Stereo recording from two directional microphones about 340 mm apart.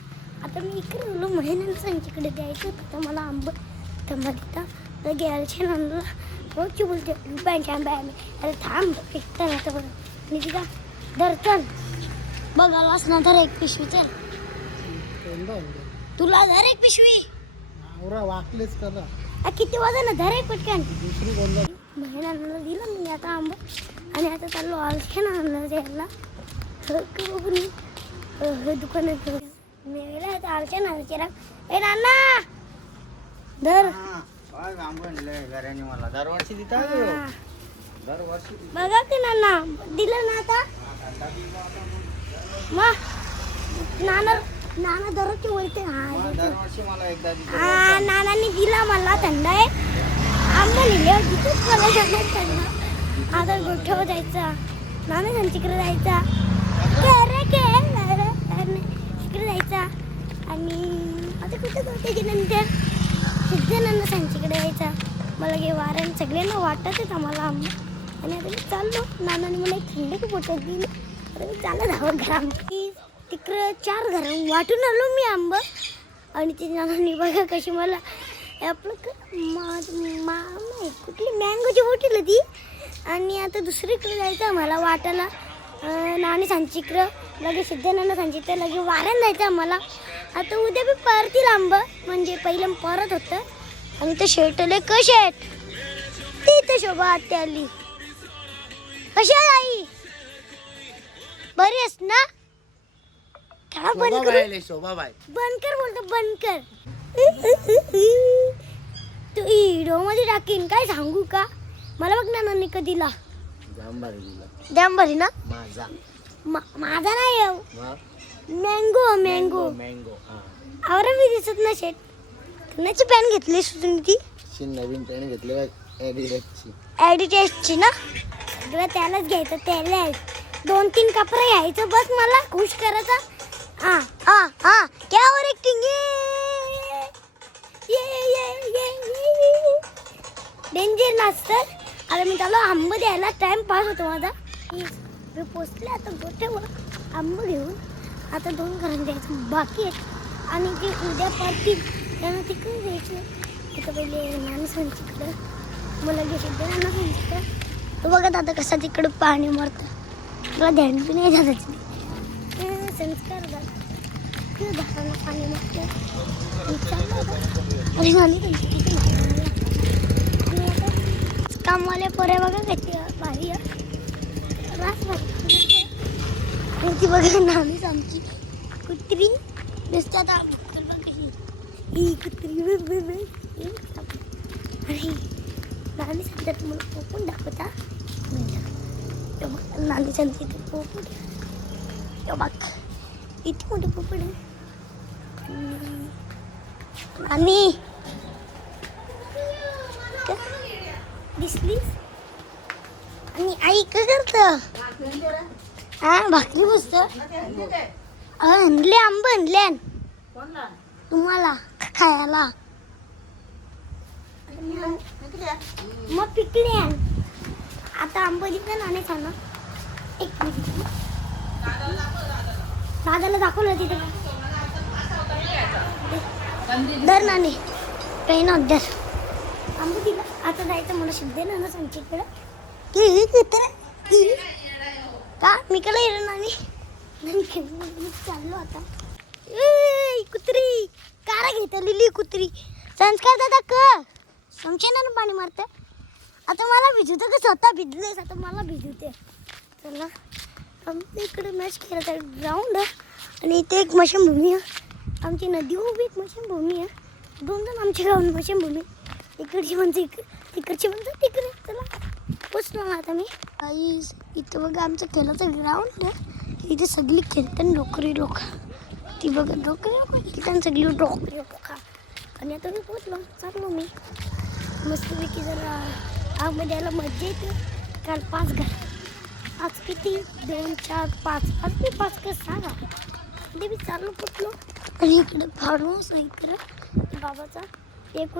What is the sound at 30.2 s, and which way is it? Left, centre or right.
A child's voice, centre.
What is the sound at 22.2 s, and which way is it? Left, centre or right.
A child's voice, centre.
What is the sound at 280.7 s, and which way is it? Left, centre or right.
Speech, centre.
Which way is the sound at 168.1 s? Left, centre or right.
Centre.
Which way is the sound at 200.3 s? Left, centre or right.
Centre.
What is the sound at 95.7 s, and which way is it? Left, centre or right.
Music, centre.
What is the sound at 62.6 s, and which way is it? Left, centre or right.
Vehicle, left.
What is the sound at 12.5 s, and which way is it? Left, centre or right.
A woman's voice, centre.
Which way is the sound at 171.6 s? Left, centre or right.
Centre.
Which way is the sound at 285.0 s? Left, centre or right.
Centre.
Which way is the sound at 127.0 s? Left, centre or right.
Centre.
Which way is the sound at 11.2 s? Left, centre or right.
Centre.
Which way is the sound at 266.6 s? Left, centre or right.
Centre.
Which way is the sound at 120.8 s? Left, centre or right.
Centre.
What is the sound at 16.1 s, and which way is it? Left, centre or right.
A woman's voice, centre.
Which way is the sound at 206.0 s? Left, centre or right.
Centre.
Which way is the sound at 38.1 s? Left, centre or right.
Right.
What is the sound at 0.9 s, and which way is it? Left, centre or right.
A child's voice, centre.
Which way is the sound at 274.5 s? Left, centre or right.
Centre.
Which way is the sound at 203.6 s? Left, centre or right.
Right.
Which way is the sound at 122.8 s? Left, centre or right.
Centre.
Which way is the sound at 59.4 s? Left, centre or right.
Centre.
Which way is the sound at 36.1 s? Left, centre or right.
Centre.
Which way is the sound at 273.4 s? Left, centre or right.
Centre.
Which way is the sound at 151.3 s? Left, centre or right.
Centre.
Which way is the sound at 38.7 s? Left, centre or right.
Centre.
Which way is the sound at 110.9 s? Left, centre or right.
Centre.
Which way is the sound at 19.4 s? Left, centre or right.
Centre.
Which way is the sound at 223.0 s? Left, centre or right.
Centre.